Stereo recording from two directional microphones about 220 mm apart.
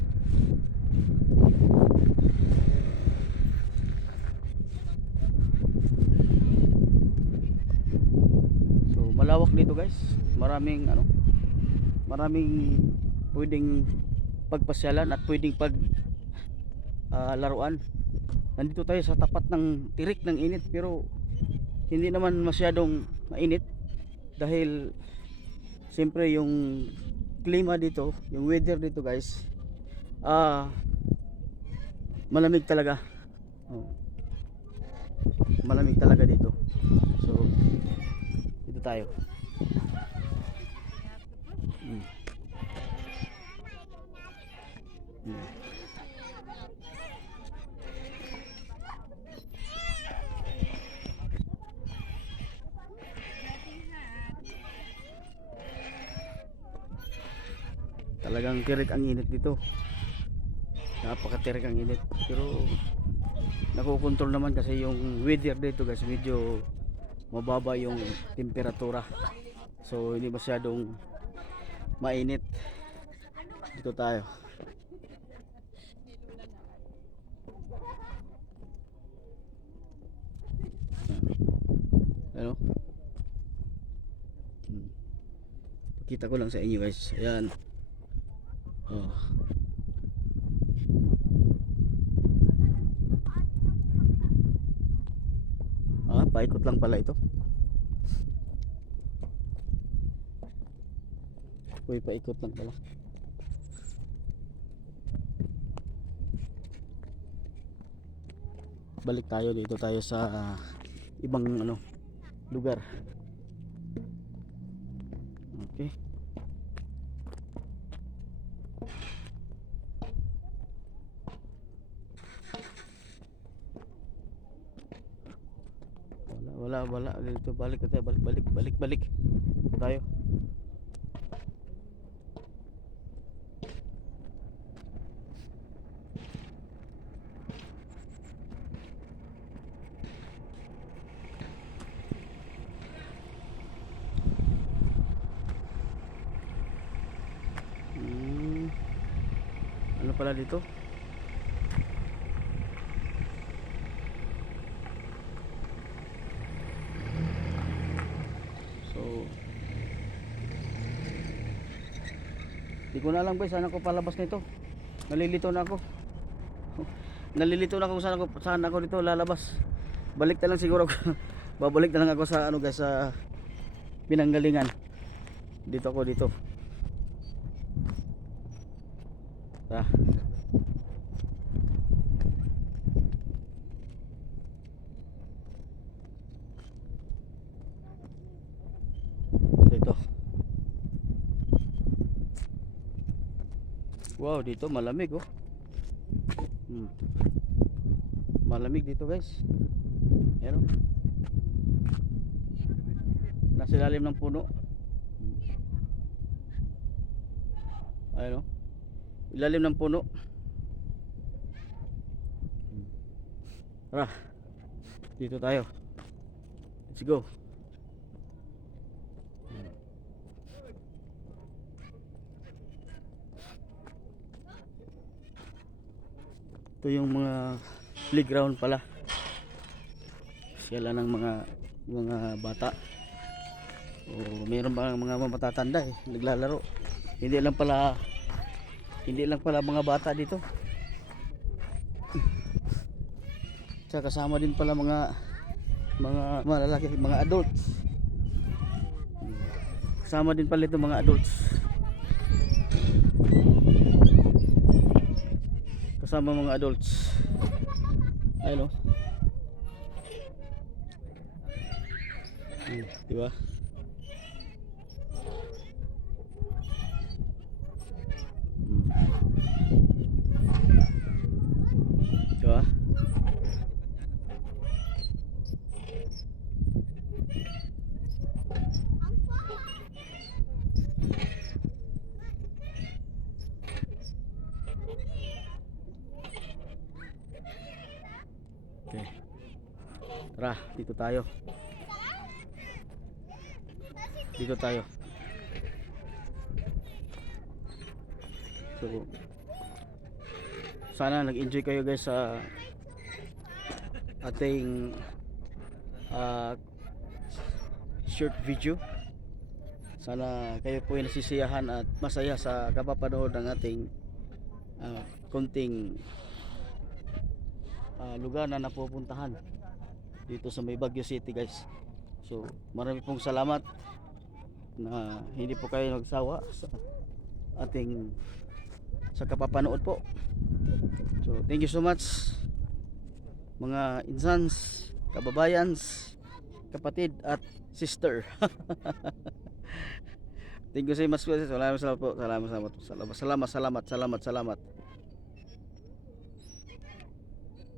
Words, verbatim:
So malawak dito guys, maraming ano, maraming pwedeng pagpasyalan at pwedeng pag uh, laruan. Nandito tayo sa tapat ng tirik ng init, pero hindi naman masyadong mainit dahil siyempre yung klima dito, yung weather dito guys, ah uh, malamig talaga. Oh. Malamig talaga dito. So dito tayo. Hmm. Hmm. Talagang tirik ang init dito. Napakatirik ang init. Pero nakokontrol naman kasi yung weather dito guys, medyo mababa yung temperatura. So hindi masyadong mainit. Dito tayo. Ano? Hmm. Pakita ko lang sa inyo guys. Ayan. Oh. Ah, paikot lang pala ito. Uy, paikot lang pala. Balik tayo dito tayo sa uh, ibang ano lugar. Okay. Wala wala dito, balik tayo, balik balik balik balik tayo. Hmm. Ano pala dito? Di ko na alam guys, saan ako palabas nito. Nalilito na ako. Nalilito na ako kung saan ako, saan ako dito lalabas. Balik na lang siguro. Babalik na lang ako sa ano guys, sa pinanggalingan. Dito ako dito. Ah. Dito. Wow, dito malamig oh. Hmm. Malamig dito guys. Ayan oh. Nasa ilalim ng puno. Ayan oh. Ilalim ng puno. Tara. Dito tayo. Let's go. Ito yung mga playground pala. Sila ng mga mga bata. O mayroon ba mga matatanda eh, naglalaro. Hindi lang pala hindi lang pala mga bata dito. Tsaka kasama din pala mga mga malalaki, mga adults. Kasama din pala ito mga adults. Kasama mga adults. Ayun oh. Hmm, di ba? Hmm. Di ba? Okay. Tara, dito tayo. Dito tayo. So, sana nag-enjoy kayo guys sa ating uh, short video. Sana kayo po ay nasisiyahan at masaya sa kapapanood ng ating uh, konting uh, lugar na napupuntahan dito sa may Baguio City guys. So marami pong salamat na hindi po kayo nagsawa sa ating sa kapapanood po. So thank you so much mga insans, kababayans, kapatid at sister. Thank you so much. Salamat salamat po. Salamat salamat. Salamat salamat salamat salamat.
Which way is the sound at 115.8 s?
5° right (ahead or behind).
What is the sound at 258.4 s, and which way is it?
Speech, 25° right (ahead or behind).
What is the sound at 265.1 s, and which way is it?
Basketball bounce, 20° left (ahead or behind).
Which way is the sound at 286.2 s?
30° right (ahead or behind).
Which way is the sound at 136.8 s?
50° right (ahead or behind).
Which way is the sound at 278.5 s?
20° right (ahead or behind).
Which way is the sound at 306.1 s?
5° right (ahead or behind).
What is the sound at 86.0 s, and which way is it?
Speech, 50° right (ahead or behind).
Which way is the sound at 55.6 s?
40° left (ahead or behind).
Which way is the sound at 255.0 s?
35° right (ahead or behind).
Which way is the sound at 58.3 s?
5° right (ahead or behind).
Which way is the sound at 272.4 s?
Centre (ahead or behind).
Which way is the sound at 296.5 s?
45° left (ahead or behind).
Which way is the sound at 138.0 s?
50° right (ahead or behind).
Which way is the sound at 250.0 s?
10° left (ahead or behind).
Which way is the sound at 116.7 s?
5° left (ahead or behind).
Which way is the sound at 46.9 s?
50° left (ahead or behind).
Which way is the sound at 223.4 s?
5° left (ahead or behind).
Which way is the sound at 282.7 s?
50° right (ahead or behind).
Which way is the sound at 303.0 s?
40° left (ahead or behind).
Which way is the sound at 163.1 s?
10° right (ahead or behind).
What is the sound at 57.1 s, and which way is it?
Neigh, 50° left (ahead or behind).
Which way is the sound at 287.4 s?
50° left (ahead or behind).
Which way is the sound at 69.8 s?
10° left (ahead or behind).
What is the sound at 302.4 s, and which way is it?
Speech, 40° left (ahead or behind).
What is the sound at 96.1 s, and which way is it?
Speech, 10° left (ahead or behind).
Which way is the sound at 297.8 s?
50° left (ahead or behind).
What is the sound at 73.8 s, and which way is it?
Speech, 15° left (ahead or behind).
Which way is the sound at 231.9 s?
15° left (ahead or behind).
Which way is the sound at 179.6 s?
10° left (ahead or behind).